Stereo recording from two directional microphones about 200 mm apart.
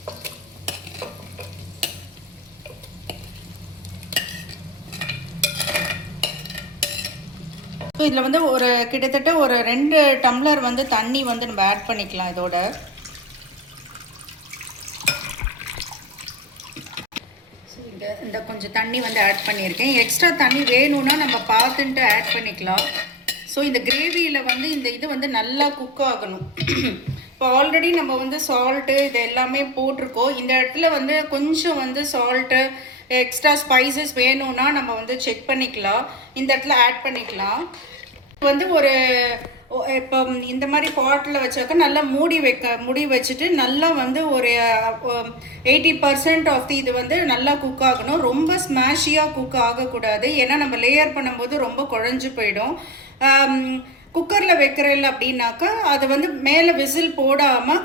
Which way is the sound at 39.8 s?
55° right (ahead or behind).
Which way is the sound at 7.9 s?
40° right (ahead or behind).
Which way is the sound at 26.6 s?
60° right (ahead or behind).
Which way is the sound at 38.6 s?
55° right (ahead or behind).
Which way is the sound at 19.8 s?
55° right (ahead or behind).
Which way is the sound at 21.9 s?
55° right (ahead or behind).